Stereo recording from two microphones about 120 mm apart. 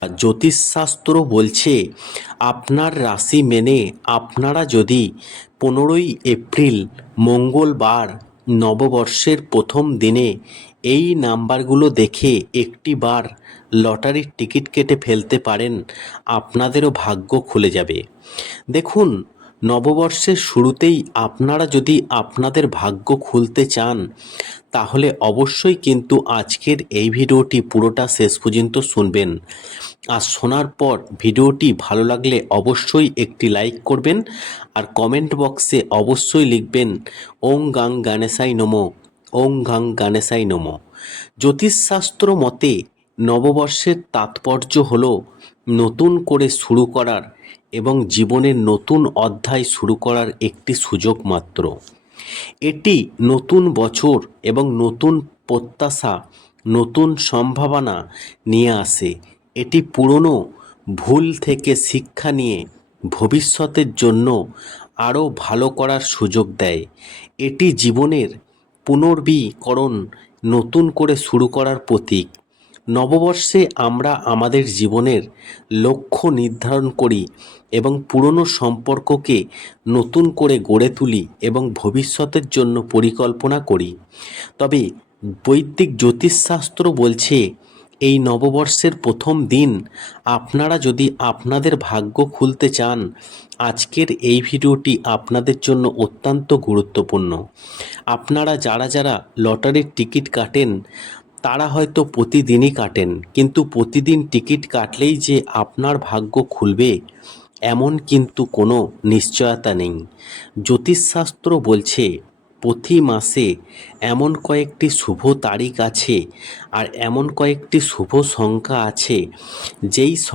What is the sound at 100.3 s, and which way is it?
Speech, 50° left (ahead or behind).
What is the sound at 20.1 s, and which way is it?
Speech, 50° left (ahead or behind).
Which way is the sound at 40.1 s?
55° left (ahead or behind).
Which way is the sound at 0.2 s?
55° left (ahead or behind).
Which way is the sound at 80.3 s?
50° left (ahead or behind).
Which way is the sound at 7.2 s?
40° left (ahead or behind).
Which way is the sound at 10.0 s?
55° left (ahead or behind).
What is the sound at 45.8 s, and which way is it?
Speech, 45° left (ahead or behind).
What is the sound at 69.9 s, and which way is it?
Speech, 35° left (ahead or behind).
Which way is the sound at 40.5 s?
40° left (ahead or behind).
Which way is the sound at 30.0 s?
50° left (ahead or behind).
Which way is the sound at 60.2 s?
50° left (ahead or behind).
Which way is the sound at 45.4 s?
35° left (ahead or behind).